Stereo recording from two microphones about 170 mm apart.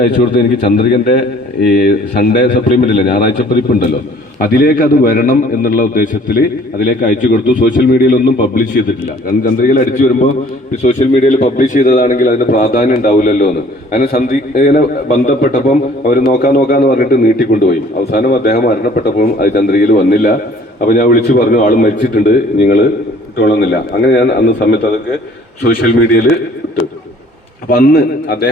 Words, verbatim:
അയച്ചു കൊടുത്ത് എനിക്ക് ചന്ദ്രികന്റെ ഈ സൺഡേ സപ്ലിമെന്റ് ഇല്ല, ഞായറാഴ്ച പതിപ്പുണ്ടല്ലോ, അതിലേക്ക് അത് വരണം എന്നുള്ള ഉദ്ദേശത്തിൽ അതിലേക്ക് അയച്ചു കൊടുത്തു. സോഷ്യൽ മീഡിയയിലൊന്നും പബ്ലിഷ് ചെയ്തിട്ടില്ല. കാരണം ചന്ദ്രികയിൽ അടിച്ചു വരുമ്പോൾ ഈ സോഷ്യൽ മീഡിയയിൽ പബ്ലിഷ് ചെയ്തതാണെങ്കിൽ അതിന് പ്രാധാന്യം ഉണ്ടാവില്ലല്ലോ എന്ന്. അങ്ങനെ ചന്ദ്രികനെ ബന്ധപ്പെട്ടപ്പം അവർ നോക്കാൻ നോക്കാന്ന് പറഞ്ഞിട്ട് നീട്ടിക്കൊണ്ടുപോയി. അവസാനം അദ്ദേഹം മരണപ്പെട്ടപ്പോഴും അത് ചന്ദ്രികയിൽ വന്നില്ല. അപ്പൊ ഞാൻ വിളിച്ചു പറഞ്ഞു, ആൾ മരിച്ചിട്ടുണ്ട്, നിങ്ങൾ ഇട്ടോണമെന്നില്ല. അങ്ങനെ ഞാൻ അന്ന് സമയത്ത് അതൊക്കെ സോഷ്യൽ മീഡിയയിൽ ഇട്ടു. അപ്പൊ അന്ന് അദ്ദേഹം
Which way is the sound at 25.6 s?
60° left (ahead or behind).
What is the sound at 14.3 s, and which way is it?
A man's voice, 55° left (ahead or behind).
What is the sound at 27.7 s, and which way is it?
A man's voice, 60° left (ahead or behind).